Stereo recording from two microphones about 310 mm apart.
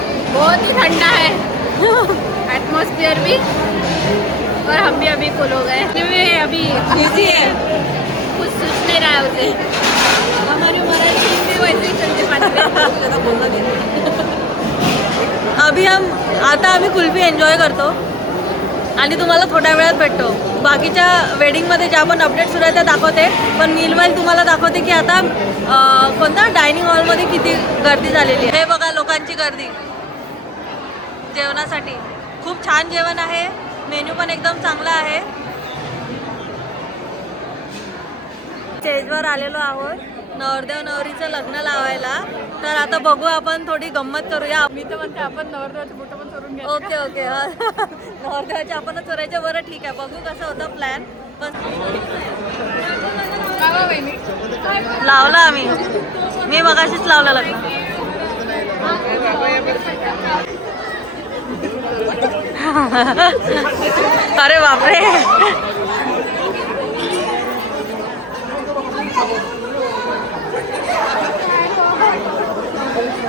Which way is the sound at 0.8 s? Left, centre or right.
Centre.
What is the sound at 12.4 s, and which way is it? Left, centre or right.
Speech, centre.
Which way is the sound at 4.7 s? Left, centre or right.
Centre.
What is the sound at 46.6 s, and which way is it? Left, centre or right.
Speech, centre.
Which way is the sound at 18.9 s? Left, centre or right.
Centre.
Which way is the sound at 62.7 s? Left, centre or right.
Centre.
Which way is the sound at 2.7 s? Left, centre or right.
Centre.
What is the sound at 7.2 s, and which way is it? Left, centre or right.
Speech, centre.